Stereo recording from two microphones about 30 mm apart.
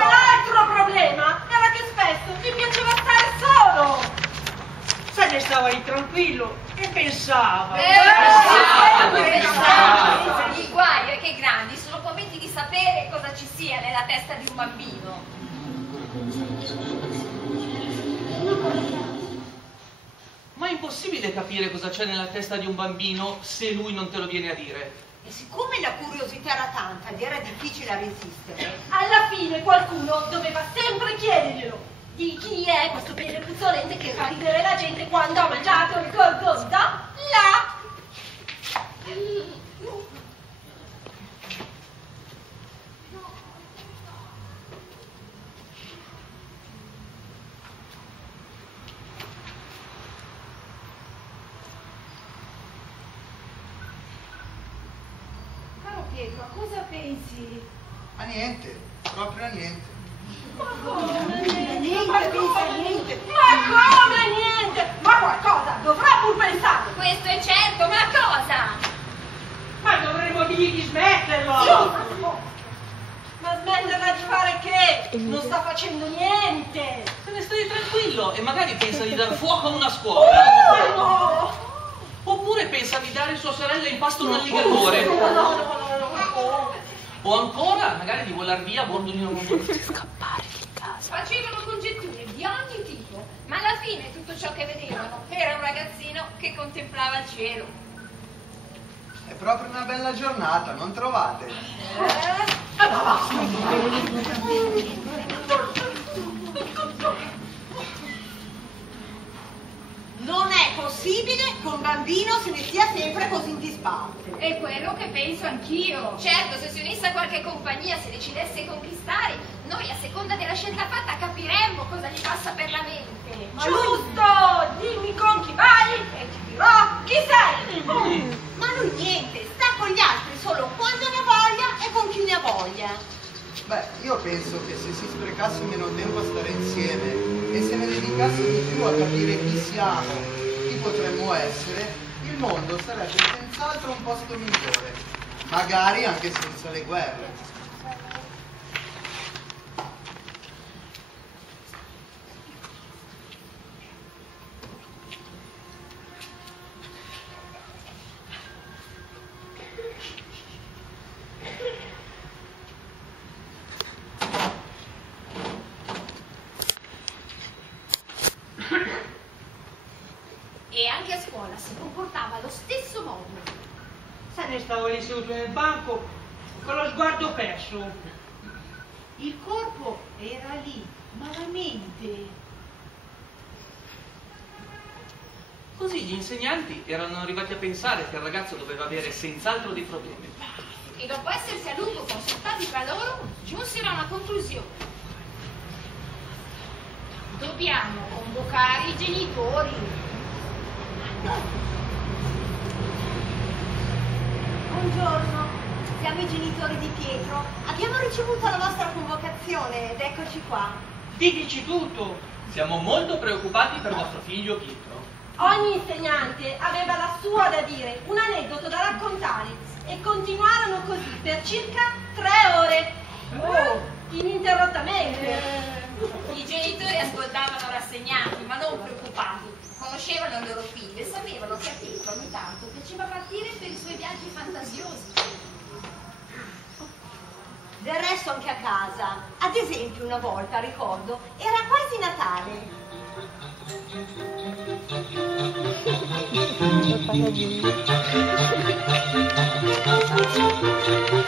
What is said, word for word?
L'altro problema era che spesso mi piaceva stare solo. Se ne stava lì tranquillo e pensava. Eh, pensava, pensava. Il guaio è che i grandi sono convinti di sapere cosa ci sia nella testa di un bambino. Ma è impossibile capire cosa c'è nella testa di un bambino se lui non te lo viene a dire. E siccome la curiosità era tanta ed era difficile a resistere, alla fine qualcuno doveva sempre chiederglielo. Di chi è questo pene puzzolente che fa ridere la gente quando ha mangiato il gorgonzola? Là! Pietro, cosa pensi? A niente, proprio a niente. Ma come niente? Ma come niente? Ma come niente? Ma qualcosa dovrà pur pensare. Questo è certo, ma cosa? Ma dovremmo dirgli di smetterlo. Sì. Ma smetterla di fare che? Non sta facendo niente. Se ne stai tranquillo e magari pensa di dar fuoco a una scuola. Oh, no! Oppure pensa di dare sua sorella in pasto un alligatore. No, no, no, no, no. O ancora, magari di volar via a bordo di una motorizzazione. Scappare di casa. Facevano congetture di ogni tipo, ma alla fine tutto ciò che vedevano era un ragazzino che contemplava il cielo. È proprio una bella giornata, non trovate? Eh? Ah, no, basta. Non è possibile che un bambino se ne stia sempre così in disparte. È quello che penso anch'io. Certo, se si unisse a qualche compagnia, se decidesse conquistare, noi a seconda della scelta fatta capiremmo cosa gli passa per la mente. Ma giusto! Dimmi con chi vai e ti dirò chi sei. Mm. Ma lui niente, sta con gli altri solo quando ne ha voglia e con chi ne ha voglia. Beh, io penso che se si sprecasse meno tempo a stare insieme e se ne dedicasse di più a capire chi siamo, chi potremmo essere, il mondo sarebbe senz'altro un posto migliore, magari anche senza le guerre. E anche a scuola si comportava allo stesso modo. Se ne stavo lì seduto nel banco con lo sguardo perso. Il corpo era lì, ma la mente... Così gli insegnanti erano arrivati a pensare che il ragazzo doveva avere senz'altro dei problemi. E dopo essersi a lungo consultati tra loro, giunsero a una conclusione. Dobbiamo convocare i genitori. Buongiorno, siamo i genitori di Pietro. Abbiamo ricevuto la vostra convocazione ed eccoci qua. Diteci tutto. Siamo molto preoccupati per vostro figlio Pietro. Ogni insegnante aveva la sua da dire, un aneddoto da raccontare e continuarono così per circa tre ore. Oh, ininterrottamente. I genitori ascoltavano rassegnati, ma non preoccupati. Conoscevano il loro figlio e sapevano che a Pietro ogni tanto piaceva partire per i suoi viaggi fantasiosi. Del resto anche a casa. Ad esempio una volta, ricordo, era quasi Natale.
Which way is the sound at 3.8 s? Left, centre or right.
Centre.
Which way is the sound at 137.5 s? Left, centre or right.
Left.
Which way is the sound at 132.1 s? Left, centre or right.
Centre.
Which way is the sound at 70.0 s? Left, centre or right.
Centre.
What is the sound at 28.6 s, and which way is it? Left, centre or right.
Speech, left.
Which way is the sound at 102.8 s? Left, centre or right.
Centre.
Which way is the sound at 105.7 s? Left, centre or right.
Centre.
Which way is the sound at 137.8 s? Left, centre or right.
Centre.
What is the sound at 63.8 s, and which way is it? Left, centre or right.
Speech, centre.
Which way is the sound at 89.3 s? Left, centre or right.
Left.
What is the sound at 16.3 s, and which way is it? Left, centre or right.
Music, left.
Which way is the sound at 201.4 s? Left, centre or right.
Left.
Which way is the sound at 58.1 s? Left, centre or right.
Centre.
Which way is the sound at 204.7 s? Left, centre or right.
Left.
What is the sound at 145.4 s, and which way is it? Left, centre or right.
Speech, centre.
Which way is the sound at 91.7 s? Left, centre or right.
Centre.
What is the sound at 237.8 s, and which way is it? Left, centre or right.
A woman's voice, centre.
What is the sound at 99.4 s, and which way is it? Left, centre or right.
A man's voice, centre.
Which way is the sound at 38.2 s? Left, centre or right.
Centre.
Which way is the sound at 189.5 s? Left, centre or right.
Centre.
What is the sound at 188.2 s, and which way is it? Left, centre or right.
Speech, left.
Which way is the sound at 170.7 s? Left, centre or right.
Centre.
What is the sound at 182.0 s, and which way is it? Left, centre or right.
Speech, left.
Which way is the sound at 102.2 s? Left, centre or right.
Centre.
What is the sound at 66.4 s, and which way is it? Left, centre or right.
Speech, centre.